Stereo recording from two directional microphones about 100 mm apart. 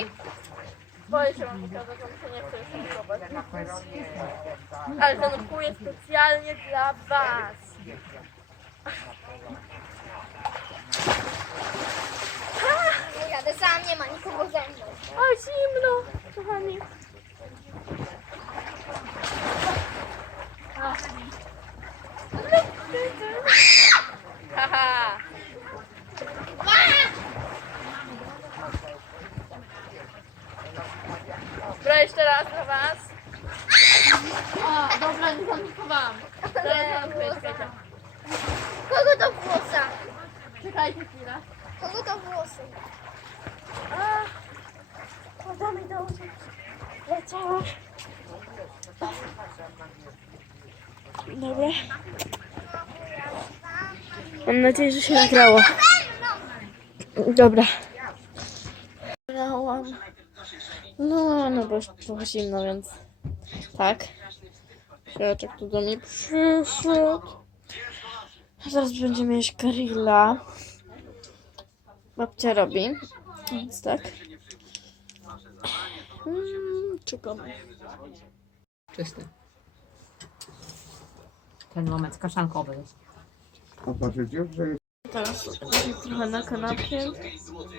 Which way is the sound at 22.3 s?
30° right (ahead or behind).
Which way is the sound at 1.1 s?
25° right (ahead or behind).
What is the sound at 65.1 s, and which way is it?
Speech, 60° left (ahead or behind).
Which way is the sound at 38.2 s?
30° right (ahead or behind).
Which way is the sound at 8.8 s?
30° right (ahead or behind).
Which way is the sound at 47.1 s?
25° right (ahead or behind).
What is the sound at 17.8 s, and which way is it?
Boat, 30° right (ahead or behind).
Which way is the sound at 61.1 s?
50° left (ahead or behind).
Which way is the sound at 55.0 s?
35° left (ahead or behind).